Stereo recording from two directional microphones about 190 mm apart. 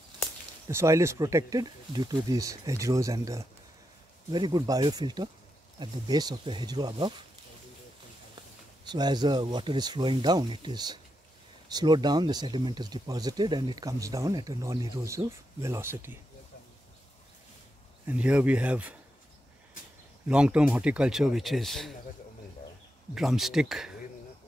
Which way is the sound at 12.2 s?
25° right (ahead or behind).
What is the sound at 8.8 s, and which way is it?
Speech, 20° right (ahead or behind).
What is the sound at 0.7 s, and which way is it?
Speech, 15° right (ahead or behind).